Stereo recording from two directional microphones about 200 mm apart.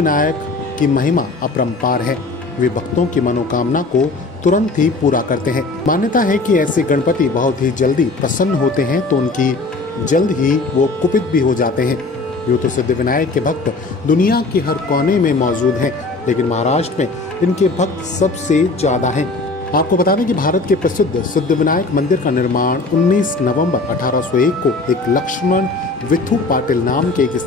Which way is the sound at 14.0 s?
45° left (ahead or behind).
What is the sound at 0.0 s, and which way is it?
Speech, 45° left (ahead or behind).